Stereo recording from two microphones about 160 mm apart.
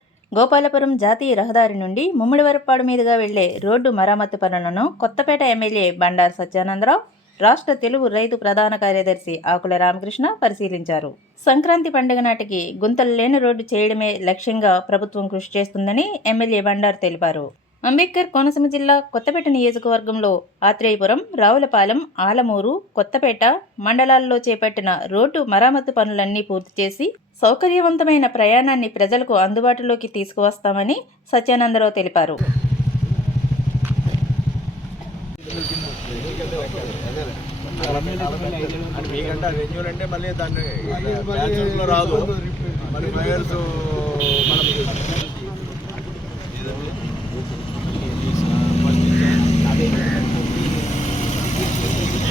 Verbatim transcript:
గోపాలపురం జాతీయ రహదారి నుండి ముమ్మిడివరప్పాడు మీదుగా వెళ్లే రోడ్డు మరమ్మతు పనులను కొత్తపేట ఎమ్మెల్యే బండారు సత్యానందరావు, రాష్ట్ర తెలుగు రైతు ప్రధాన కార్యదర్శి ఆకుల రామకృష్ణ పరిశీలించారు. సంక్రాంతి పండుగ నాటికి గుంతలు లేని రోడ్డు చేయడమే లక్ష్యంగా ప్రభుత్వం కృషి చేస్తుందని ఎమ్మెల్యే బండారు తెలిపారు. అంబేద్కర్ కోనసీమ జిల్లా కొత్తపేట నియోజకవర్గంలో ఆత్రేయపురం, రావులపాలెం, ఆలమూరు, కొత్తపేట మండలాల్లో చేపట్టిన రోడ్డు మరమ్మతు పనులన్నీ పూర్తి చేసి సౌకర్యవంతమైన ప్రయాణాన్ని ప్రజలకు అందుబాటులోకి తీసుకువస్తామని సత్యానందరావు తెలిపారు.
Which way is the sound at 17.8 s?
55° left (ahead or behind).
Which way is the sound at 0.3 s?
40° left (ahead or behind).